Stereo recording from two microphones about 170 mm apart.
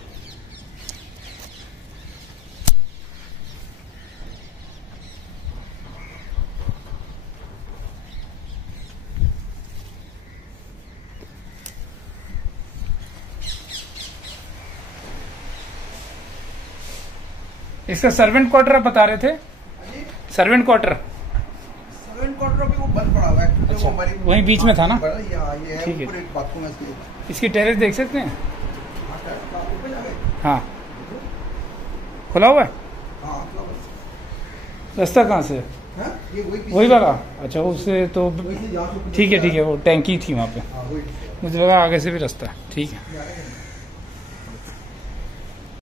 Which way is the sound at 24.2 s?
40° right (ahead or behind).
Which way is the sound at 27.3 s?
Centre (ahead or behind).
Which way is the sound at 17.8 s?
10° right (ahead or behind).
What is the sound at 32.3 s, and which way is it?
A man's voice, 15° right (ahead or behind).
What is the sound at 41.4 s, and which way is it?
A man's voice, 15° right (ahead or behind).